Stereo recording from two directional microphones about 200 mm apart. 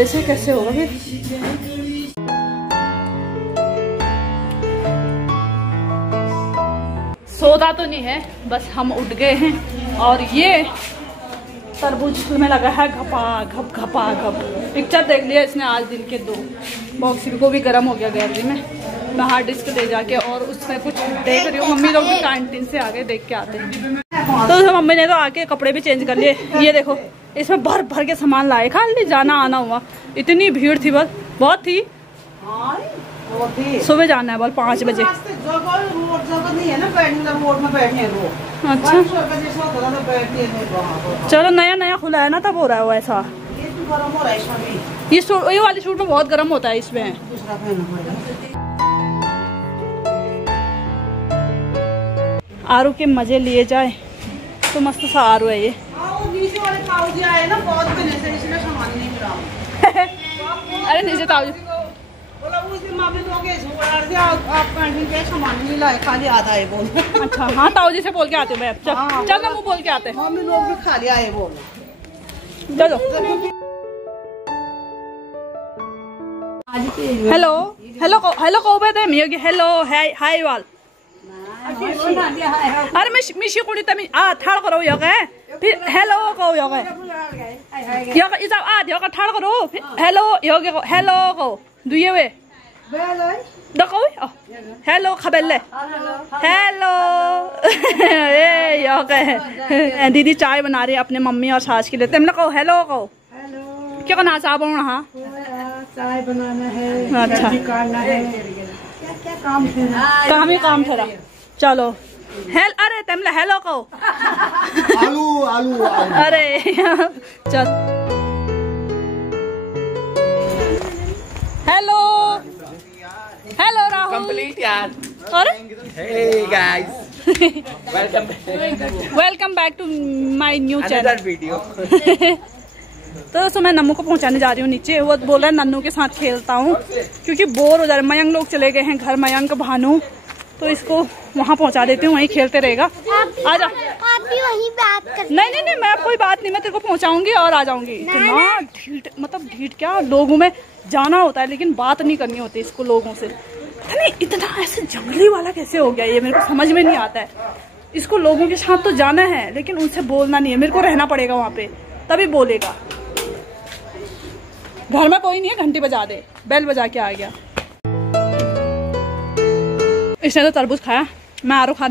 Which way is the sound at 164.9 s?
30° right (ahead or behind).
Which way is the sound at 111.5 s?
10° right (ahead or behind).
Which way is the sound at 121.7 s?
25° right (ahead or behind).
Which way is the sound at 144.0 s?
25° right (ahead or behind).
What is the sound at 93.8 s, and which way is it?
Speech, 5° right (ahead or behind).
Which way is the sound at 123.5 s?
20° right (ahead or behind).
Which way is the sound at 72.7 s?
10° right (ahead or behind).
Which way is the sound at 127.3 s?
25° right (ahead or behind).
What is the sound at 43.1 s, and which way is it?
A woman's voice, 10° right (ahead or behind).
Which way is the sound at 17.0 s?
10° left (ahead or behind).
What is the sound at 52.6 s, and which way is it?
A woman's voice, 5° right (ahead or behind).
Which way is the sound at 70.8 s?
45° left (ahead or behind).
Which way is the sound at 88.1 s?
10° right (ahead or behind).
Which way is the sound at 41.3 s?
Centre (ahead or behind).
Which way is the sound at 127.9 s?
25° left (ahead or behind).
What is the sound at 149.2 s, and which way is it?
A woman's voice, 5° right (ahead or behind).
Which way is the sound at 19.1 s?
Centre (ahead or behind).